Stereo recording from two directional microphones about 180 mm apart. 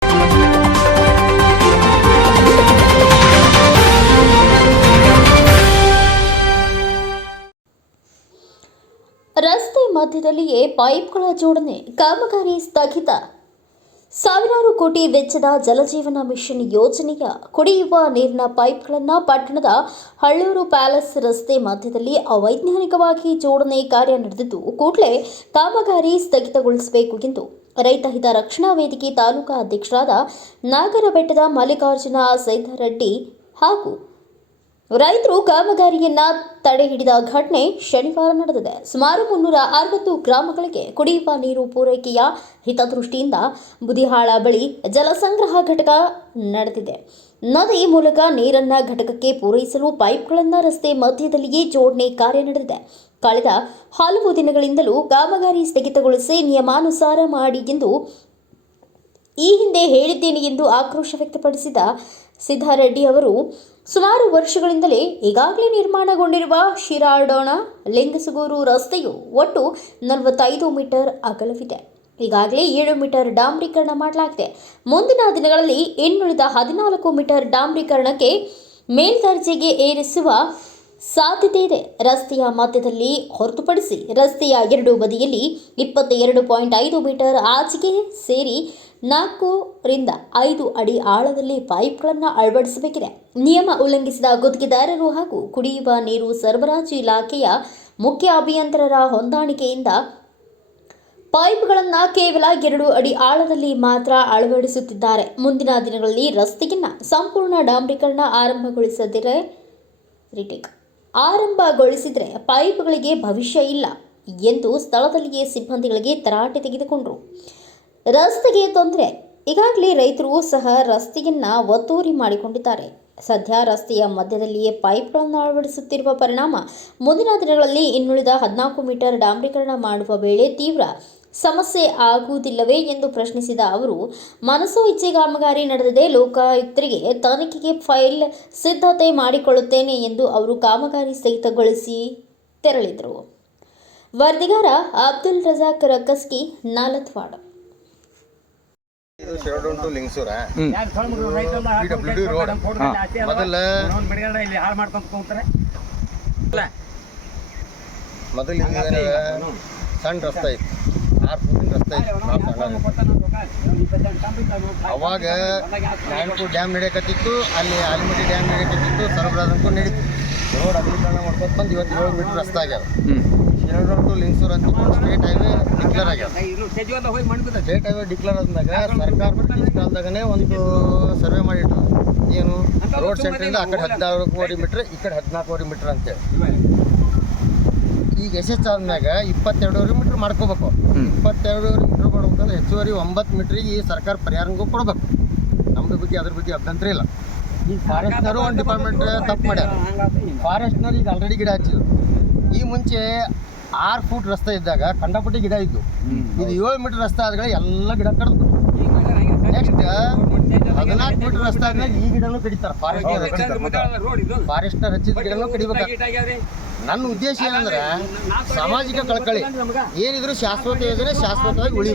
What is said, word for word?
ರಸ್ತೆ ಮಧ್ಯದಲ್ಲಿಯೇ ಪೈಪ್ಗಳ ಜೋಡಣೆ ಕಾಮಗಾರಿ ಸ್ಥಗಿತ. ಸಾವಿರಾರು ಕೋಟಿ ವೆಚ್ಚದ ಜಲಜೀವನ ಮಿಷನ್ ಯೋಜನೆಯ ಕುಡಿಯುವ ನೀರಿನ ಪೈಪ್ಗಳನ್ನು ಪಟ್ಟಣದ ಹಳ್ಳೂರು ಪ್ಯಾಲೇಸ್ ರಸ್ತೆ ಮಧ್ಯದಲ್ಲಿ ಅವೈಜ್ಞಾನಿಕವಾಗಿ ಜೋಡಣೆ ಕಾರ್ಯ ನಡೆದಿದ್ದು ಕೂಡಲೇ ಕಾಮಗಾರಿ ಸ್ಥಗಿತಗೊಳಿಸಬೇಕು ಎಂದು ರೈತ ಹಿತ ರಕ್ಷಣಾ ವೇದಿಕೆ ತಾಲೂಕಾ ಅಧ್ಯಕ್ಷರಾದ ನಾಗರಬೆಟ್ಟದ ಮಲ್ಲಿಕಾರ್ಜುನ ಸೈದಾರೆಡ್ಡಿ ಹಾಗೂ ರೈತರು ಕಾಮಗಾರಿಯನ್ನ ತಡೆ ಹಿಡಿದ ಘಟನೆ ಶನಿವಾರ ನಡೆದಿದೆ. ಸುಮಾರು ಮುನ್ನೂರ ಅರವತ್ತು ಗ್ರಾಮಗಳಿಗೆ ಕುಡಿಯುವ ನೀರು ಪೂರೈಕೆಯ ಹಿತದೃಷ್ಟಿಯಿಂದ ಬುದಿಹಾಳ ಬಳಿ ಜಲಸಂಗ್ರಹ ಘಟಕ ನಡೆದಿದೆ. ನದಿ ಮೂಲಕ ನೀರನ್ನ ಘಟಕಕ್ಕೆ ಪೂರೈಸಲು ಪೈಪ್ಗಳನ್ನು ರಸ್ತೆ ಮಧ್ಯದಲ್ಲಿಯೇ ಜೋಡಣೆ ಕಾರ್ಯ ನಡೆದಿದೆ. ಕಳೆದ ಹಲವು ದಿನಗಳಿಂದಲೂ ಕಾಮಗಾರಿ ಸ್ಥಗಿತಗೊಳಿಸಿ ನಿಯಮಾನುಸಾರ ಮಾಡಿ ಎಂದು ಈ ಹಿಂದೆ ಹೇಳಿದ್ದೇನೆ ಎಂದು ಆಕ್ರೋಶ ವ್ಯಕ್ತಪಡಿಸಿದ ಸಿದ್ದಾರೆಡ್ಡಿ ಅವರು ಸುಮಾರು ವರ್ಷಗಳಿಂದಲೇ ಈಗಾಗಲೇ ನಿರ್ಮಾಣಗೊಂಡಿರುವ ಶಿರಾಡೋಣ ಲಿಂಗಸಗೂರು ರಸ್ತೆಯು ಒಟ್ಟು ನಲವತ್ತೈದು ಮೀಟರ್ ಅಗಲವಿದೆ. ಈಗಾಗಲೇ ಏಳು ಮೀಟರ್ ಡಾಂಬರೀಕರಣ ಮಾಡಲಾಗಿದೆ. ಮುಂದಿನ ದಿನಗಳಲ್ಲಿ ಇನ್ನುಳಿದ ಹದಿನಾಲ್ಕು ಮೀಟರ್ ಡಾಂಬರೀಕರಣಕ್ಕೆ ಮೇಲ್ದರ್ಜೆಗೆ ಏರಿಸುವ ಸಾಧ್ಯತೆ ಇದೆ. ರಸ್ತೆಯ ಮಧ್ಯದಲ್ಲಿ ಹೊರತುಪಡಿಸಿ ರಸ್ತೆಯ ಎರಡು ಬದಿಯಲ್ಲಿ ಇಪ್ಪತ್ತೆರಡು ಪಾಯಿಂಟ್ ಐದು ಮೀಟರ್ ಆಚೆಗೆ ಸೇರಿ ನಾಲ್ಕರಿಂದ ಐದು ಅಡಿ ಆಳದಲ್ಲಿ ಪೈಪ್ಗಳನ್ನು ಅಳವಡಿಸಬೇಕಿದೆ. ನಿಯಮ ಉಲ್ಲಂಘಿಸಿದ ಗುತ್ತಿಗೆದಾರರು ಹಾಗೂ ಕುಡಿಯುವ ನೀರು ಸರಬರಾಜು ಇಲಾಖೆಯ ಮುಖ್ಯ ಅಭಿಯಂತರರ ಹೊಂದಾಣಿಕೆಯಿಂದ ಪೈಪ್ಗಳನ್ನು ಕೇವಲ ಎರಡು ಅಡಿ ಆಳದಲ್ಲಿ ಮಾತ್ರ ಅಳವಡಿಸುತ್ತಿದ್ದಾರೆ. ಮುಂದಿನ ದಿನಗಳಲ್ಲಿ ರಸ್ತೆಯನ್ನು ಸಂಪೂರ್ಣ ಡಾಂಬರೀಕರಣ ಆರಂಭಗೊಳಿಸದಿರೇ ರಿಟೇಕ್ ಆರಂಭಗೊಳಿಸಿದರೆ ಪೈಪ್ಗಳಿಗೆ ಭವಿಷ್ಯ ಇಲ್ಲ ಎಂದು ಸ್ಥಳದಲ್ಲಿಯೇ ಸಿಬ್ಬಂದಿಗಳಿಗೆ ತರಾಟೆ ತೆಗೆದುಕೊಂಡರು. ರಸ್ತೆಗೆ ತೊಂದರೆ. ಈಗಾಗಲೇ ರೈತರು ಸಹ ರಸ್ತೆಯನ್ನು ಒತ್ತುವರಿ ಮಾಡಿಕೊಂಡಿದ್ದಾರೆ. ಸದ್ಯ ರಸ್ತೆಯ ಮಧ್ಯದಲ್ಲಿಯೇ ಪೈಪ್ಗಳನ್ನು ಅಳವಡಿಸುತ್ತಿರುವ ಪರಿಣಾಮ ಮುಂದಿನ ದಿನಗಳಲ್ಲಿ ಇನ್ನುಳಿದ ಹದಿನಾಲ್ಕು ಮೀಟರ್ ಡಾಂಬರೀಕರಣ ಮಾಡುವ ವೇಳೆ ತೀವ್ರ ಸಮಸ್ಯೆ ಆಗುವುದಿಲ್ಲವೇ ಎಂದು ಪ್ರಶ್ನಿಸಿದ ಅವರು, ಮನಸೋ ಇಚ್ಛೆ ಕಾಮಗಾರಿ ನಡೆದಿದೆ, ಲೋಕಾಯುಕ್ತರಿಗೆ ತನಿಖೆಗೆ ಫೈಲ್ ಸಿದ್ಧತೆ ಮಾಡಿಕೊಳ್ಳುತ್ತೇನೆ ಎಂದು ಅವರು ಕಾಮಗಾರಿ ಸ್ಥಗಿತಗೊಳಿಸಿ ತೆರಳಿದರು. ವರದಿಗಾರ ಅಬ್ದುಲ್ ರಜಾಕ್ ರಕ್ಕಸ್ಕಿ, ನಾಲತ್ವಾಡ. ಇದು ಶಿರಾಡೋಣ ಟು ಲಿಂಗಸೂರ ಪಿಡಬ್ಲ್ಯೂಡಿ ರೋಡ್. ಮೊದಲ ಮೊದಲು ಸಣ್ಣ ರಸ್ತೆ ಐತಿ, ಆರು ಫೂಟಿನ ರಸ್ತೆ ಐತಿ. ಅವಾಗ ನಾಯಣಕೂರು ಡ್ಯಾಮ್ ನಡೆಯಕತ್ತಿತ್ತು, ಅಲ್ಲಿ ಆಲಿಮಟ್ಟಿ ಡ್ಯಾಮ್ ನಡೆಯಕತ್ತಿತ್ತು, ಸರಬರಾಜು ನಡೀತಿತ್ತು. ರೋಡ್ ಅಗಲೀಕರಣ ಮಾಡ್ಕೊಂಡು ಬಂದು ಇವತ್ತು ಏಳು ಮೀಟರ್ ರಸ್ತೆ ಆಗ್ಯಾವ. ಶಿರಾಡೋಣ ಟು ಲಿಂಗಸೂರು ಅಂತ ಸ್ಟೇಟ್ ಹೈವೇ ಡಿಕ್ಲೇರ್ ಆಗ್ಯಾವ. ಸ್ಟೇಟ್ ಹೈವೇ ಡಿಕ್ಲೇರ್ ಆದ್ಮ್ಯಾಗ ಸರ್ಕಾರ ಬ್ರಿಟಿಷ್ ಕಾಲದಾಗನೇ ಒಂದು ಸರ್ವೆ ಮಾಡಿಟ್ರು, ಏನು ರೋಡ್ ಸೆಂಟ್ರಿಂದ ಆ ಕಡೆ ಹದಿನಾಲ್ಕೂವರೆ ಮೀಟ್ರ್, ಈ ಕಡೆ ಹದಿನಾಲ್ಕೂವರೆ ಮೀಟ್ರ್ ಅಂತೇಳಿ. ಈಗ ಎಸ್ ಎಚ್ ಆದ್ಮ್ಯಾಗ ಇಪ್ಪತ್ತೆರಡೂವರೆ ಮೀಟ್ರ್ ಮಾಡ್ಕೋಬೇಕು. ಇಪ್ಪತ್ತೆರಡೂವರೆ ಮೀಟ್ರ್ ಮಾಡ್ಬೇಕಂದ್ರೆ ಹೆಚ್ಚುವರಿ ಒಂಬತ್ತು ಮೀಟ್ರಿಗೆ ಸರ್ಕಾರ ಪರಿಹಾರಂಗೂ ಕೊಡಬೇಕು. ನಮ್ಮದು ಬಗ್ಗೆ ಅದ್ರ ಬಗ್ಗೆ ಅಭ್ಯಂತರ ಇಲ್ಲ. ಈಗ ಫಾರೆಸ್ಟ್ನರು ಒಂದು ಡಿಪಾರ್ಟ್ಮೆಂಟ್ ತಪ್ಪು ಮಾಡ್ಯಾರ. ಫಾರೆಸ್ಟ್ನರು ಈಗ ಆಲ್ರೆಡಿ ಗಿಡ ಹಚ್ಚಿದ್ರು. ಈ ಮುಂಚೆ ಆರು ಫೂಟ್ ರಸ್ತೆ ಇದ್ದಾಗ ಕಂಡಪಟ್ಟಿ ಗಿಡ ಇದ್ದು, ಇದು ಏಳು ಮೀಟರ್ ರಸ್ತೆ ಆದ್ಮೇಲೆ ಎಲ್ಲ ಗಿಡ ಕಡಿದ್ಬಿಟ್ಟು. ನೆಕ್ಸ್ಟ್ ಹದಿನಾಲ್ಕು ಮೀಟರ್ ರಸ್ತೆ ಆದ್ಮೇಲೆ ಈ ಗಿಡನೂ ಕಡಿತಾರೆ. ಫಾರೆಸ್ಟ್ ಫಾರೆಸ್ಟ್ನರ್ ಹಚ್ಚಿದ ಗಿಡನೂ ಕಡಿಬೇಕು. ನನ್ನ ಉದ್ದೇಶ ಏನಂದ್ರೆ ಸಾಮಾಜಿಕ ಕಳಕಳಿ ಏನಿದ್ರು ಶಾಶ್ವತ ಯೋಜನೆ ಶಾಶ್ವತವಾಗಿ ಉಳಿ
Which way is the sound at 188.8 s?
5° left (ahead or behind).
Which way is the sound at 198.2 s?
Centre (ahead or behind).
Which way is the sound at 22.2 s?
5° left (ahead or behind).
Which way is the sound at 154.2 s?
55° right (ahead or behind).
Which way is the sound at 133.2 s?
35° left (ahead or behind).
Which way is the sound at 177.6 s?
Centre (ahead or behind).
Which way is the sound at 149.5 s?
5° left (ahead or behind).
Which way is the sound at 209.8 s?
Centre (ahead or behind).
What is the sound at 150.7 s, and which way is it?
Speech, 35° right (ahead or behind).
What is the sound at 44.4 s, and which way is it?
A woman's voice, 30° left (ahead or behind).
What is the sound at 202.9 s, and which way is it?
Speech, 5° right (ahead or behind).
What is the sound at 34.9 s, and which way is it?
A woman's voice, 30° left (ahead or behind).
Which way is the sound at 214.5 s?
5° right (ahead or behind).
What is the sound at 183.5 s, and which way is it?
Speech, centre (ahead or behind).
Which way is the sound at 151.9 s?
Centre (ahead or behind).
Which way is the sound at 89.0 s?
30° left (ahead or behind).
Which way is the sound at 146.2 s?
10° left (ahead or behind).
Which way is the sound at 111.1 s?
35° left (ahead or behind).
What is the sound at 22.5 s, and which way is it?
A woman's voice, 30° left (ahead or behind).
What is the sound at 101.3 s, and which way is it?
A woman's voice, 30° left (ahead or behind).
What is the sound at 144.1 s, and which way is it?
A woman's voice, 35° left (ahead or behind).